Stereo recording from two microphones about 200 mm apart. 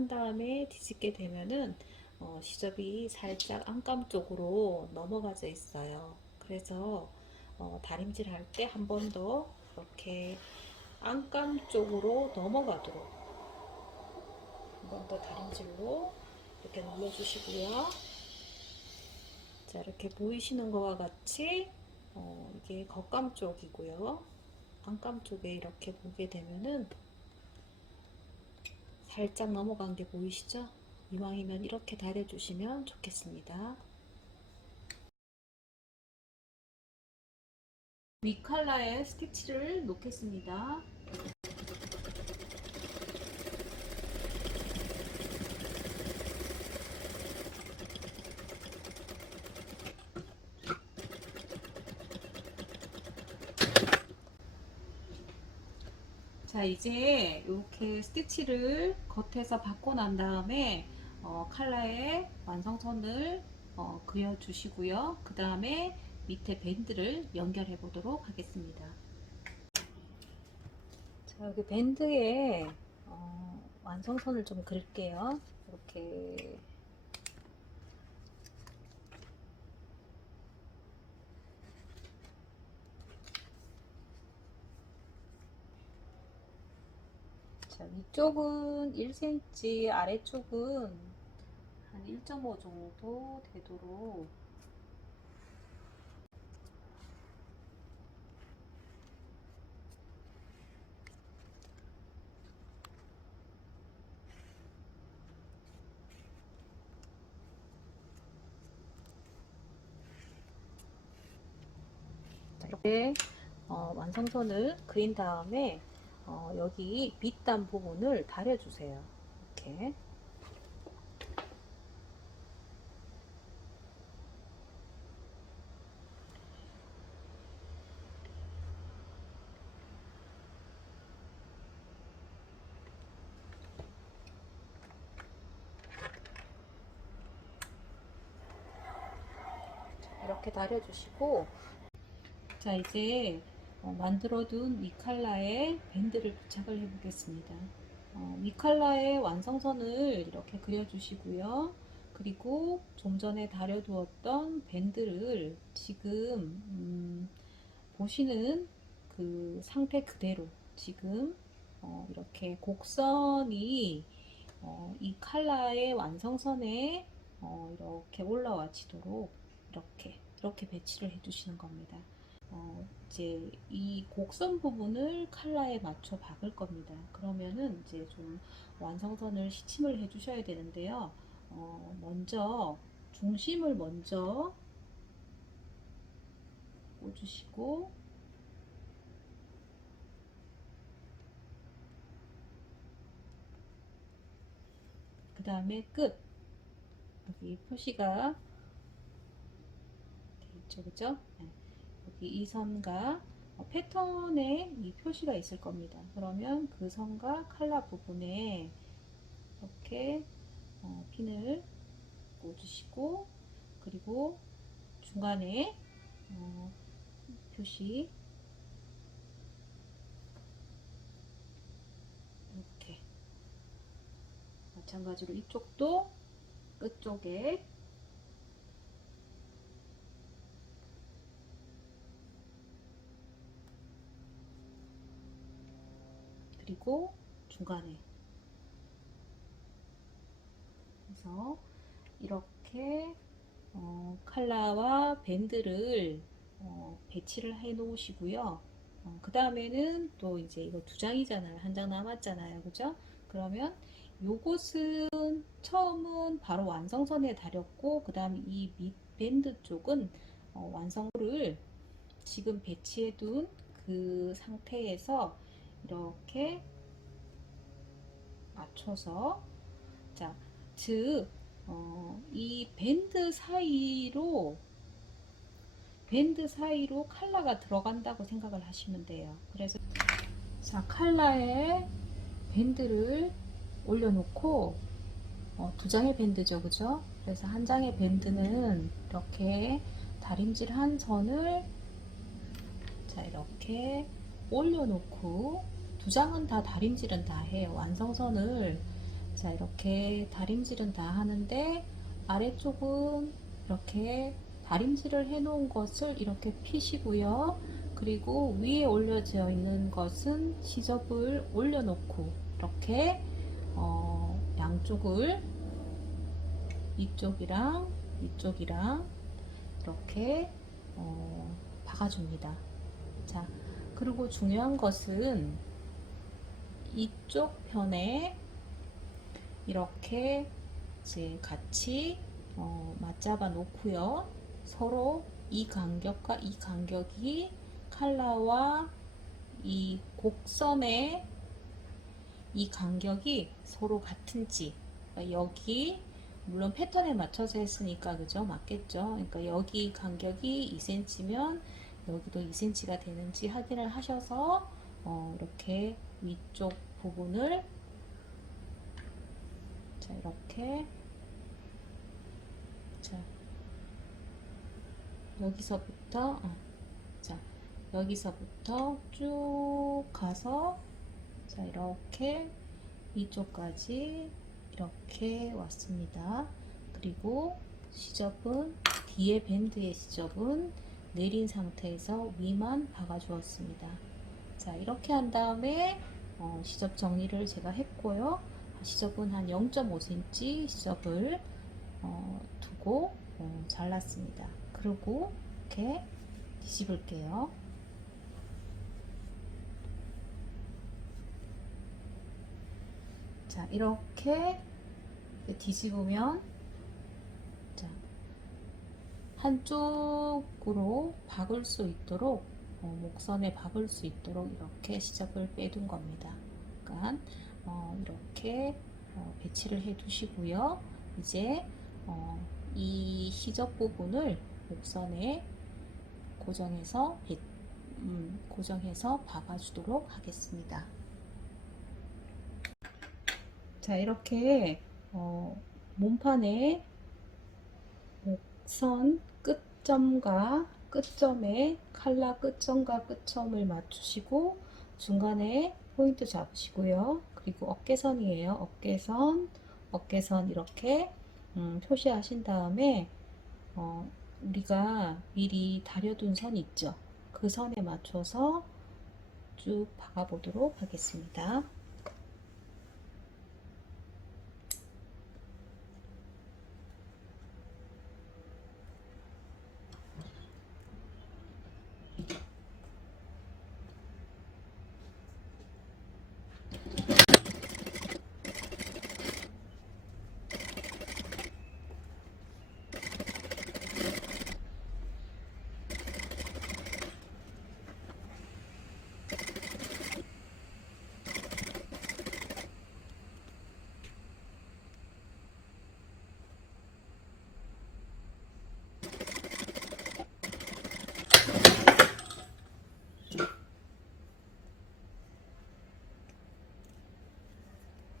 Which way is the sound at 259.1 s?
30° right (ahead or behind).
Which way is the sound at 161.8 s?
20° right (ahead or behind).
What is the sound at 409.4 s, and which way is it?
Speech, 25° right (ahead or behind).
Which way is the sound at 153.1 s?
25° right (ahead or behind).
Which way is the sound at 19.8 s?
30° left (ahead or behind).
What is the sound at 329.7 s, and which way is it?
A woman's voice, 30° right (ahead or behind).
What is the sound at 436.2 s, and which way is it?
A woman's voice, 25° right (ahead or behind).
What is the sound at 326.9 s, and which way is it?
A woman's voice, 25° right (ahead or behind).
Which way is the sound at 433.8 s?
25° right (ahead or behind).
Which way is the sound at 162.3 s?
25° right (ahead or behind).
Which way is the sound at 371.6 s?
25° right (ahead or behind).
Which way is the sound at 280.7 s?
25° right (ahead or behind).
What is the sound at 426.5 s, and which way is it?
A woman's voice, 25° right (ahead or behind).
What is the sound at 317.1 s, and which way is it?
Speech, 25° right (ahead or behind).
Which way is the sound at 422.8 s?
25° right (ahead or behind).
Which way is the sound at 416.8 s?
25° right (ahead or behind).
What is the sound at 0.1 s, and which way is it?
Speech, 30° left (ahead or behind).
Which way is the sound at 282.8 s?
25° right (ahead or behind).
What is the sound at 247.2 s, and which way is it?
A woman's voice, 25° right (ahead or behind).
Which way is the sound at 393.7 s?
25° right (ahead or behind).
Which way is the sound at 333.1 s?
30° right (ahead or behind).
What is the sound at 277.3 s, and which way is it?
Speech, 30° right (ahead or behind).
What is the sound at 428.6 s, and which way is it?
A woman's voice, 25° right (ahead or behind).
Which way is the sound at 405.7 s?
20° right (ahead or behind).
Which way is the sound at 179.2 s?
25° right (ahead or behind).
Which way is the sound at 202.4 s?
25° right (ahead or behind).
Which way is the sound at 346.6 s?
25° right (ahead or behind).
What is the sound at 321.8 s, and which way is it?
Speech, 25° right (ahead or behind).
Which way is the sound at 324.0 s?
25° right (ahead or behind).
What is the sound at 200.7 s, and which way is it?
Speech, 30° right (ahead or behind).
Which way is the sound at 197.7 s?
25° right (ahead or behind).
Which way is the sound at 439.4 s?
25° right (ahead or behind).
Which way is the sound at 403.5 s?
20° right (ahead or behind).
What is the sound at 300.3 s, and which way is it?
A woman's voice, 25° right (ahead or behind).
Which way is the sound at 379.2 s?
25° right (ahead or behind).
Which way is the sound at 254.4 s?
25° right (ahead or behind).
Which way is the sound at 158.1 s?
25° right (ahead or behind).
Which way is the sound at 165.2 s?
25° right (ahead or behind).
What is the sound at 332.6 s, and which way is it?
Speech, 15° right (ahead or behind).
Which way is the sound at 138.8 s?
Centre (ahead or behind).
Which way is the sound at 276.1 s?
30° right (ahead or behind).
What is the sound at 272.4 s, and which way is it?
Speech, 30° right (ahead or behind).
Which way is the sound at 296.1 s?
25° right (ahead or behind).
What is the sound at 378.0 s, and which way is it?
A woman's voice, 25° right (ahead or behind).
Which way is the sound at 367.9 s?
30° right (ahead or behind).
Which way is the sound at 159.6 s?
30° right (ahead or behind).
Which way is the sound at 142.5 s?
25° right (ahead or behind).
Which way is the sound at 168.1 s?
25° right (ahead or behind).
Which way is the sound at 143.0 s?
25° right (ahead or behind).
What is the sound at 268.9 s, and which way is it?
Speech, 25° right (ahead or behind).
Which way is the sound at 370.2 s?
30° right (ahead or behind).